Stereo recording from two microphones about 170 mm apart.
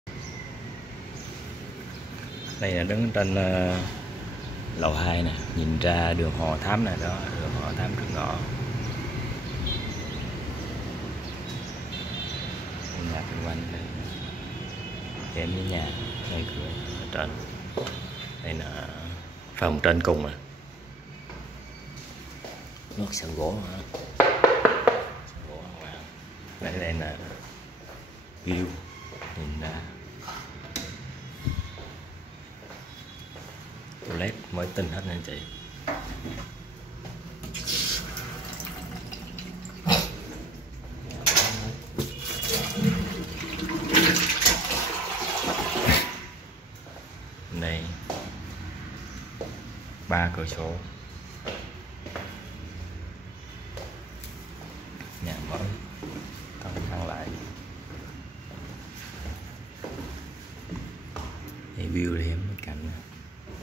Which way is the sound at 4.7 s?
35° left (ahead or behind).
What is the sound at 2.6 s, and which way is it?
Speech, 10° left (ahead or behind).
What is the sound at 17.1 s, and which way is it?
Speech, centre (ahead or behind).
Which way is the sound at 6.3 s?
15° left (ahead or behind).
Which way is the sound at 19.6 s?
Centre (ahead or behind).